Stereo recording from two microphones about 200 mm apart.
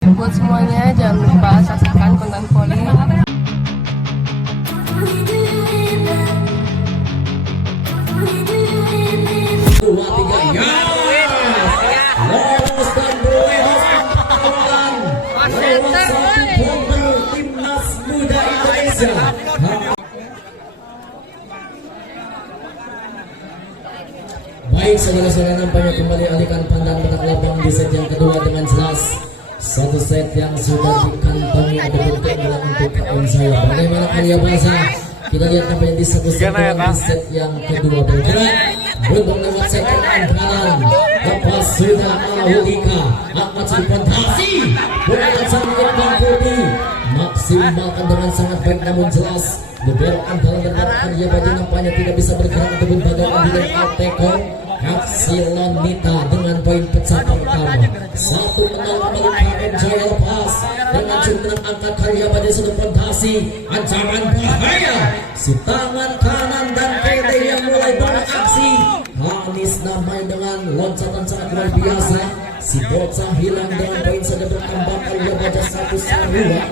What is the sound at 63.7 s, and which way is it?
A man's voice, 60° left (ahead or behind).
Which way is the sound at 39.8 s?
60° left (ahead or behind).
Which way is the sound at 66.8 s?
60° left (ahead or behind).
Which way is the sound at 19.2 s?
65° left (ahead or behind).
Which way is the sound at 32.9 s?
60° left (ahead or behind).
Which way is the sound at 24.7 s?
60° left (ahead or behind).